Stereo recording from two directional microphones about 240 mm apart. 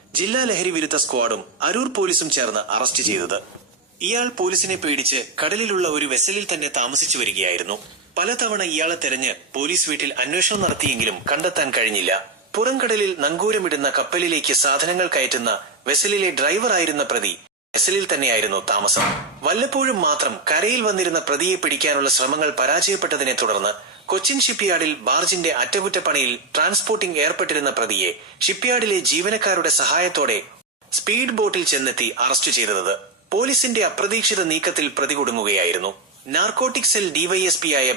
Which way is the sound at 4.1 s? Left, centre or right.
Right.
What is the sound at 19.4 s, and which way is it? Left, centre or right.
Speech, right.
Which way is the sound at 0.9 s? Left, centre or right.
Right.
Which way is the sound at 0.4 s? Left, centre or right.
Right.